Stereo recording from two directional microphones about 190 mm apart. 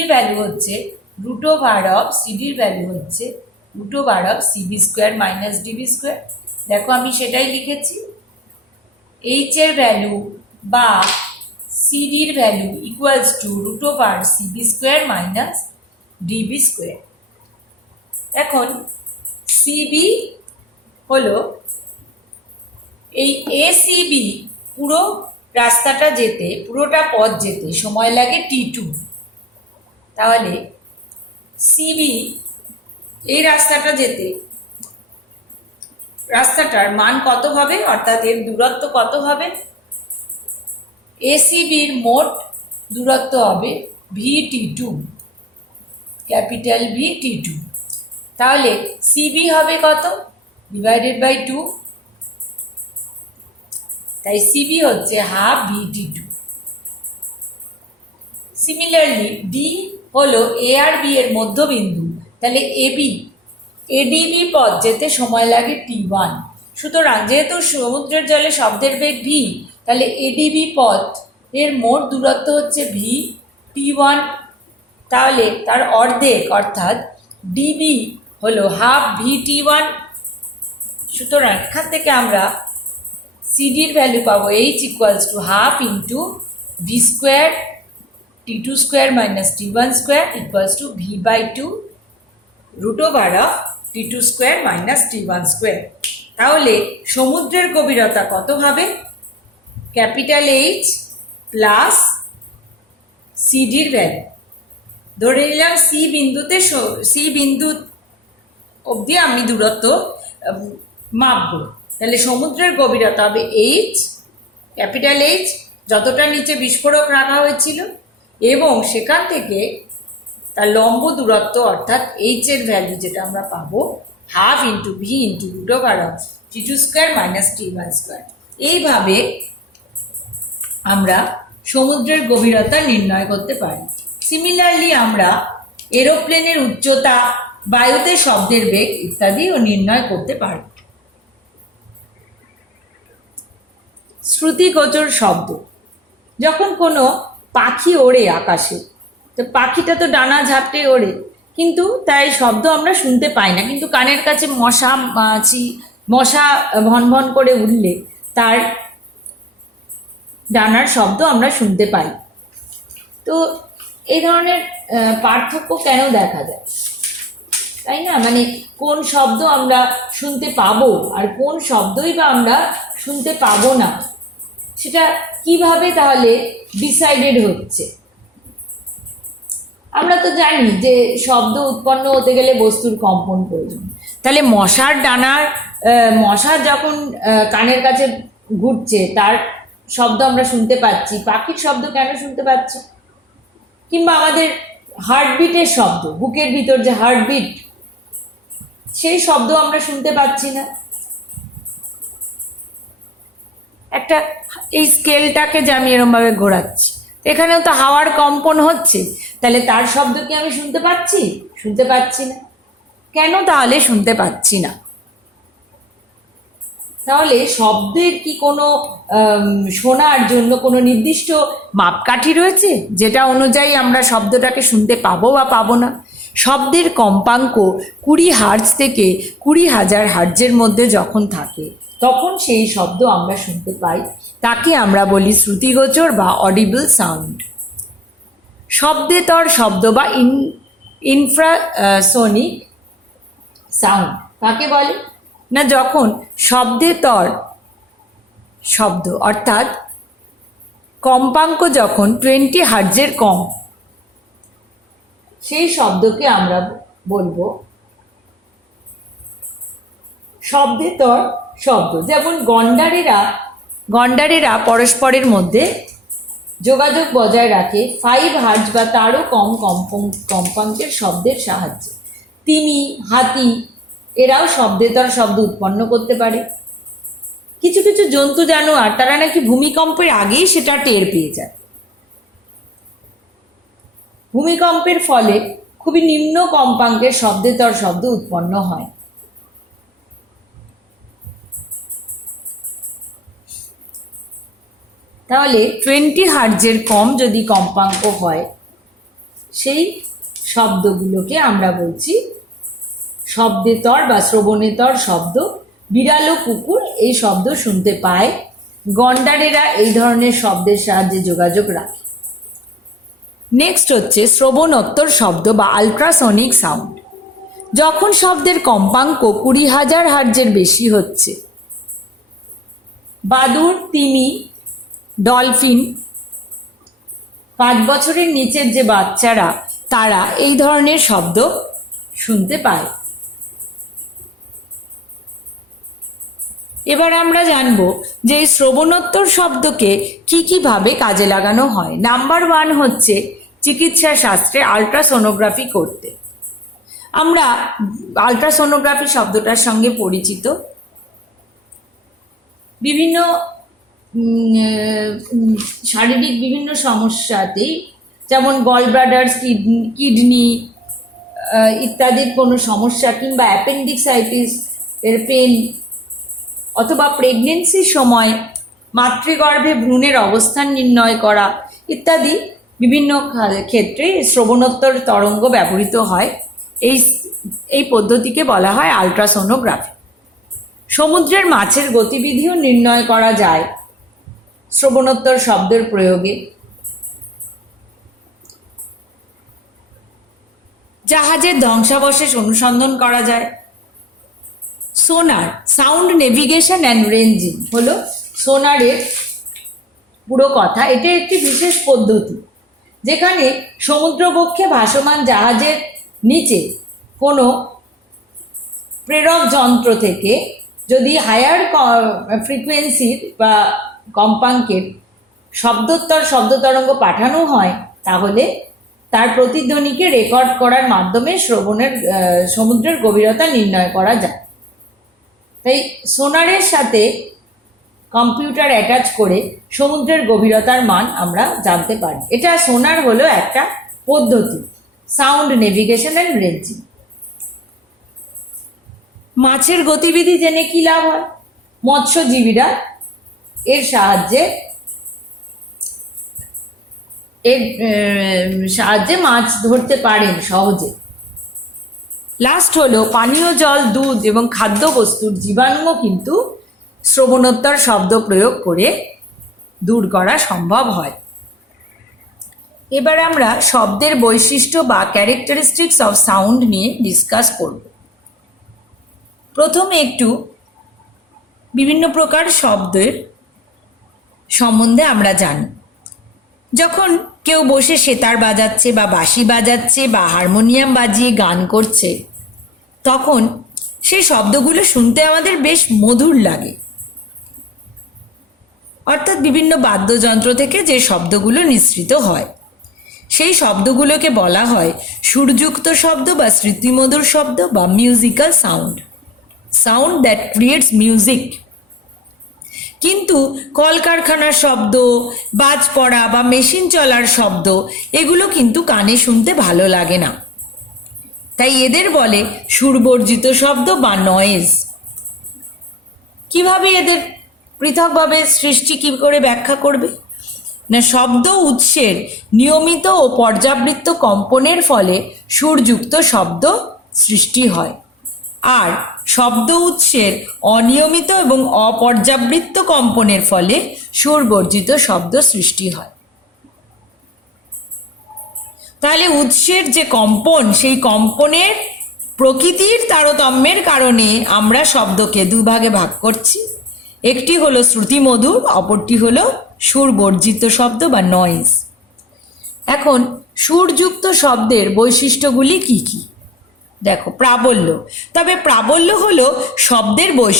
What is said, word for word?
Value হচ্ছে root over of সিডির value হচ্ছে root over of CB square minus DB square. দেখো আমি সেটাই লিখেছি। এইচের ভ্যালু বা সিডির value equals to root over CB square minus DB square. এখন সিবি হলো এই এসিবি পুরো রাস্তাটা যেতে পুরোটা পথ যেতে সময় লাগে টি টু। তাহলে সিবি এই রাস্তাটা যেতে রাস্তাটার মান কত হবে, অর্থাৎ এর দূরত্ব কত হবে? এসিবির মোট দূরত্ব হবে V T two, capital V T two. তাহলে সিবি হবে কত? Divided by two. তাই সিবি হচ্ছে half V T two. Similarly D হলো এ আর বি এর মধ্যবিন্দু। তাহলে এবি এডিবি পথ যেতে সময় লাগে টি ওয়ান। সুতরাং যেহেতু সমুদ্রের জলে শব্দের বেগ ভি, তাহলে এডিবি পথ এর মোট দূরত্ব হচ্ছে ভি টি ওয়ান। তাহলে তার অর্ধেক অর্থাৎ ডিবি হলো হাফ ভি টি ওয়ান। সুতরাং এখান থেকে আমরা সিডির ভ্যালু পাবো H equals to half into V square T two square minus T one square equals to V by two root over of T two square minus T one square. তাহলে সমুদ্রের গভীরতা কত হবে? Capital H plus সিডির value. ধরে নিলাম C বিন্দুতে C বিন্দু অবধি আমি দূরত্ব মাপব। তাহলে সমুদ্রের গভীরতা হবে এইচ, ক্যাপিটাল এইচ, যতটা নিচে বিস্ফোরক রাখা হয়েছিল, এবং সেখান থেকে তার লম্ব দূরত্ব অর্থাৎ এইচের ভ্যালু যেটা আমরা পাবো half into V into root over of T two square minus T one square. এইভাবে আমরা সমুদ্রের গভীরতা নির্ণয় করতে পারি। সিমিলারলি আমরা এরোপ্লেনের উচ্চতা, বায়ুতে শব্দের বেগ ইত্যাদিও নির্ণয় করতে পারি। শ্রুতিগোচর শব্দ, যখন কোনো পাখি ওড়ে আকাশে, তো পাখিটা তো ডানা ঝাপটে ওড়ে, কিন্তু তাই শব্দ আমরা শুনতে পাই না। কিন্তু কানের কাছে মশা মাছি মশা ভন ভন করে উঠলে তার ডানার শব্দ আমরা শুনতে পাই। তো এই ধরনের পার্থক্য কেন দেখা যায়, তাই না? মানে কোন শব্দ আমরা শুনতে পাবো আর কোন শব্দই বা আমরা শুনতে পাবো না, সেটা কিভাবে তাহলে ডিসাইডেড হচ্ছে? আমরা তো জানি যে শব্দ উৎপন্ন হতে গেলে বস্তুর কম্পন প্রয়োজন। তাহলে মশার ডানার মশা যখন কানের কাছে ঘুরছে তার শব্দ আমরা শুনতে পাচ্ছি, পাখির শব্দ কেন শুনতে পাচ্ছি? কিংবা আমাদের হার্টবিটের শব্দ, বুকের ভিতর যে হার্টবিট, সেই শব্দ আমরা শুনতে পাচ্ছি না। একটা এই স্কেলটাকে যে আমি এরমভাবে ঘোরাচ্ছি, এখানেও তো হাওয়ার কম্পন হচ্ছে, তাহলে তার শব্দ কি আমি শুনতে পাচ্ছি? শুনতে পাচ্ছি না। কেন তাহলে শুনতে পাচ্ছি না? তাহলে শব্দের কি কোনো শোনার জন্য কোনো নির্দিষ্ট মাপকাঠি রয়েছে যেটা অনুযায়ী আমরা শব্দটাকে শুনতে পাবো বা পাবো না? শব্দের কম্পাঙ্ক কুড়ি হার্জ থেকে কুড়ি হাজার হার্জের মধ্যে যখন থাকে তখন সেই শব্দ আমরা শুনতে পাই, তাকে আমরা বলি শ্রুতিগোচর বা অডিবল সাউন্ড। শব্দেতর শব্দ বা ইন ইনফ্রাসোনিক সাউন্ড কাকে বলে না? যখন শব্দেতর শব্দ অর্থাৎ কম্পাঙ্ক যখন টোয়েন্টি হার্জের কম, সেই শব্দকে আমরা বলবো শব্দেতর শব্দ। যেমন গন্ডারেরা গন্ডারেরা পরস্পরের মধ্যে যোগাযোগ বজায় রাখে ফাইভ হার্জ বা তারও কম কম্পাঙ্কের শব্দের সাহায্যে। তিমি, হাতি এরাও শব্দেতর শব্দ উৎপন্ন করতে পারে। কিছু কিছু জন্তু জানোয়ার তারা নাকি ভূমিকম্পের আগেই সেটা টের পেয়ে যায়। ভূমিকম্পের ফলে খুবই নিম্ন কম্পাঙ্কের শব্দেতর শব্দ উৎপন্ন হয়। তাহলে টোয়েন্টি হার্টজের কম যদি কম্পাঙ্ক হয় সেই শব্দগুলোকে আমরা বলছি শব্দেতর বা শ্রবণেতর শব্দ। বিড়াল ও কুকুর এই শব্দ শুনতে পায়, গন্ডারেরা এই ধরনের শব্দের সাহায্যে যোগাযোগ রাখে। নেক্সট হচ্ছে শ্রবণোত্তর শব্দ বা আলট্রাসনিক সাউন্ড। যখন শব্দের কম্পাঙ্ক কুড়ি হাজার হার্টজের বেশি হচ্ছে, বাদুড়, তিমি, ডলফিন, পাঁচ বছরের নিচের যে বাচ্চারা তারা এই ধরনের শব্দ শুনতে পায়। এবার আমরা জানব যে এই শ্রবণোত্তর শব্দকে কি কিভাবে কাজে লাগানো হয়। নাম্বার ওয়ান হচ্ছে চিকিৎসা শাস্ত্রে আলট্রাসোনোগ্রাফি করতে। আমরা আলট্রাসোনোগ্রাফি শব্দটার সঙ্গে পরিচিত। বিভিন্ন শারীরিক বিভিন্ন সমস্যাতেই, যেমন গলব্লাডার, কিডনি ইত্যাদির কোনো সমস্যা কিংবা অ্যাপেন্ডিক্সাইটিস এর পেন অথবা প্রেগনেন্সির সময় মাতৃগর্ভে ভ্রূণের অবস্থান নির্ণয় করা ইত্যাদি বিভিন্ন ক্ষেত্রে শ্রবণোত্তর তরঙ্গ ব্যবহৃত হয়। এই এই পদ্ধতিকে বলা হয় আলট্রাসোনোগ্রাফি। সমুদ্রের মাছের গতিবিধিও নির্ণয় করা যায় শ্রবণোত্তর শব্দের প্রয়োগে। জাহাজের ধ্বংসাবশেষ অনুসন্ধান করা যায়। সোনার, সাউন্ড নেভিগেশন অ্যান্ড রেঞ্জিং হলো সোনারের পুরো কথা। এটা একটি বিশেষ পদ্ধতি যেখানে সমুদ্রবক্ষে ভাসমান জাহাজের নিচে কোনো প্রেরক যন্ত্র থেকে যদি হায়ার ফ্রিকোয়েন্সির বা কম্পাঙ্কের শব্দোত্তর শব্দতরঙ্গ পাঠানো হয়, তাহলে তার প্রতিধ্বনিকে রেকর্ড করার মাধ্যমে শ্রবণের সমুদ্রের গভীরতা নির্ণয় করা যায়। তাই সোনারের সাথে কম্পিউটার অ্যাটাচ করে সমুদ্রের গভীরতার মান আমরা জানতে পারি। এটা সোনার হলো একটা পদ্ধতি, সাউন্ড নেভিগেশন অ্যান্ড রেঞ্জিং। মাছের গতিবিধি জেনে কি লাভ হয়? মৎস্যজীবীরা এর সাহায্যে এর সাহায্যে মাছ ধরতে পারেন সহজে। লাস্ট হলো পানীয় জল, দুধ এবং খাদ্যবস্তুর জীবাণুও কিন্তু শ্রবণোত্তর শব্দ প্রয়োগ করে দূর করা সম্ভব হয়। এবার আমরা শব্দের বৈশিষ্ট্য বা ক্যারেক্টারিস্টিক্স অফ সাউন্ড নিয়ে ডিসকাস করব। প্রথমে একটু বিভিন্ন প্রকার শব্দের সম্বন্ধে আমরা জানি। যখন কেউ বসে সেতার বাজাচ্ছে বা বাঁশি বাজাচ্ছে বা হারমোনিয়াম বাজিয়ে গান করছে, তখন সেই শব্দগুলো শুনতে আমাদের বেশ মধুর লাগে। অর্থাৎ বিভিন্ন বাদ্যযন্ত্র থেকে যে শব্দগুলো নিঃসৃত হয়, সেই শব্দগুলোকে বলা হয় সুরযুক্ত শব্দ বা স্মৃতিমধুর শব্দ বা musical sound, sound that creates music. কিন্তু কলকারখানার শব্দ, বাজ পড়া বা মেশিন চলার শব্দ এগুলো কিন্তু কানে শুনতে ভালো লাগে না। তাই এদের বলে সুরবর্জিত শব্দ বা নয়েজ। কিভাবে এদের পৃথকভাবে সৃষ্টি কী করে ব্যাখ্যা করবে না, শব্দ উৎসের নিয়মিত ও পর্যাবৃত্ত কম্পনের ফলে সুরযুক্ত শব্দ সৃষ্টি হয়, আর শব্দ উৎসের অনিয়মিত এবং অপর্যাবৃত্ত কম্পনের ফলে সুরবর্জিত শব্দ সৃষ্টি হয়। তাহলে উৎসের যে কম্পন, সেই কম্পনের প্রকৃতির তারতম্যের কারণে আমরা শব্দকে দুভাগে ভাগ করছি। একটি হলো শ্রুতিমধুর, অপরটি হলো সুরবর্জিত শব্দ বা নয়েজ। এখন সুরযুক্ত শব্দের বৈশিষ্ট্যগুলি কি কি? দেখো, প্রাবল্য। তবে প্রাবল্য হলো শব্দের বৈশিষ্ট্য।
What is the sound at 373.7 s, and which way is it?
A woman's voice, 5° right (ahead or behind).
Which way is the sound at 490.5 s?
50° left (ahead or behind).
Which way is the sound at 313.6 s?
35° left (ahead or behind).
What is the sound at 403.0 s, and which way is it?
A woman's voice, 15° right (ahead or behind).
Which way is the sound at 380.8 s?
10° left (ahead or behind).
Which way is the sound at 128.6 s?
55° left (ahead or behind).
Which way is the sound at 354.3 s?
20° right (ahead or behind).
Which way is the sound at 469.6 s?
25° left (ahead or behind).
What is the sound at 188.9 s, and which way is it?
A woman's voice, 15° right (ahead or behind).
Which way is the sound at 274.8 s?
15° right (ahead or behind).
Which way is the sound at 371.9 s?
15° left (ahead or behind).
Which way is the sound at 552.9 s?
20° left (ahead or behind).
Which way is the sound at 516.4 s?
25° left (ahead or behind).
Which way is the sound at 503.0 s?
50° left (ahead or behind).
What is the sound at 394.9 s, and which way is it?
A woman's voice, 45° left (ahead or behind).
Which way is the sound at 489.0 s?
50° left (ahead or behind).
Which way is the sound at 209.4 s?
10° right (ahead or behind).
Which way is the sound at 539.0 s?
35° left (ahead or behind).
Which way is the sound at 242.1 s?
15° right (ahead or behind).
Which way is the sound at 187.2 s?
15° right (ahead or behind).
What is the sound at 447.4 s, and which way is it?
A woman's voice, 5° right (ahead or behind).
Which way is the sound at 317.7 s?
25° left (ahead or behind).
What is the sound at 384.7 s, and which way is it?
A woman's voice, 10° right (ahead or behind).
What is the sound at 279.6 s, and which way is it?
A woman's voice, 20° left (ahead or behind).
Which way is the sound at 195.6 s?
15° right (ahead or behind).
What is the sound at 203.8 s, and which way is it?
A woman's voice, 10° right (ahead or behind).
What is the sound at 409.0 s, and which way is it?
A woman's voice, 10° right (ahead or behind).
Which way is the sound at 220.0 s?
15° right (ahead or behind).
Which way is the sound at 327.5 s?
15° right (ahead or behind).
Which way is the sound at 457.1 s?
15° left (ahead or behind).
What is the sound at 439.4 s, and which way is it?
A man's voice, 35° left (ahead or behind).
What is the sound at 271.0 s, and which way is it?
Speech, 30° right (ahead or behind).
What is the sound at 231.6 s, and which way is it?
Speech, 10° right (ahead or behind).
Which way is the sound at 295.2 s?
20° right (ahead or behind).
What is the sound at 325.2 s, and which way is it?
A woman's voice, 20° left (ahead or behind).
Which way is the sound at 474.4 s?
50° left (ahead or behind).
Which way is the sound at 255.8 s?
35° right (ahead or behind).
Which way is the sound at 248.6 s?
10° left (ahead or behind).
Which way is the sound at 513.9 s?
30° left (ahead or behind).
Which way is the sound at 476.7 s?
50° left (ahead or behind).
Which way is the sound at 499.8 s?
50° left (ahead or behind).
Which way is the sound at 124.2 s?
50° left (ahead or behind).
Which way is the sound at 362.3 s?
25° right (ahead or behind).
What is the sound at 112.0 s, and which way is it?
Speech, 55° left (ahead or behind).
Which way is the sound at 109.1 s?
55° left (ahead or behind).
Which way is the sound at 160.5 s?
10° right (ahead or behind).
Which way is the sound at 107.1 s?
60° left (ahead or behind).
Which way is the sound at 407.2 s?
15° right (ahead or behind).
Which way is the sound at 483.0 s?
35° left (ahead or behind).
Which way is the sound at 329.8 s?
20° left (ahead or behind).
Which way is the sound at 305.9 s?
20° right (ahead or behind).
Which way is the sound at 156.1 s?
Centre (ahead or behind).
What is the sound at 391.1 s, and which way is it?
A woman's voice, 45° left (ahead or behind).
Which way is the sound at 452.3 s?
40° left (ahead or behind).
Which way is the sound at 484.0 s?
45° left (ahead or behind).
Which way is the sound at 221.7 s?
5° left (ahead or behind).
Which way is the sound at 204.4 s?
10° left (ahead or behind).